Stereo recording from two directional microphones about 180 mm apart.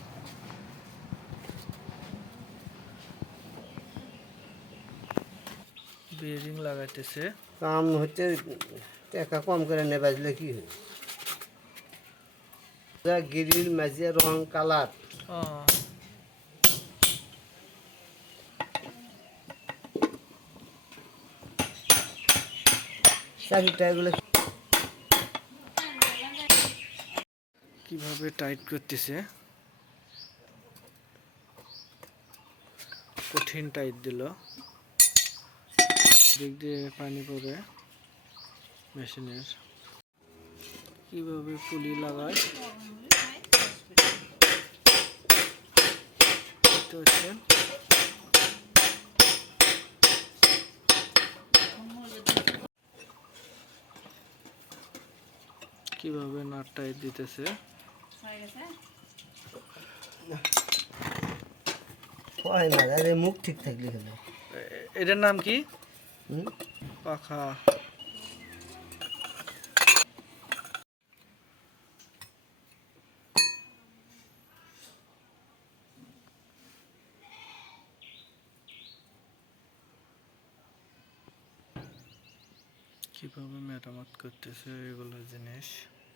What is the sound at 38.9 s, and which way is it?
Speech, centre (ahead or behind).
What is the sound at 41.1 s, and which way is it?
Speech, 5° left (ahead or behind).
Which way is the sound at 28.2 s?
5° left (ahead or behind).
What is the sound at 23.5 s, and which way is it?
Speech, 25° right (ahead or behind).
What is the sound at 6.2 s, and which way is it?
Speech, 5° left (ahead or behind).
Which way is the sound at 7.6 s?
15° right (ahead or behind).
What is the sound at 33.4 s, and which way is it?
Speech, 5° right (ahead or behind).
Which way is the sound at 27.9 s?
20° left (ahead or behind).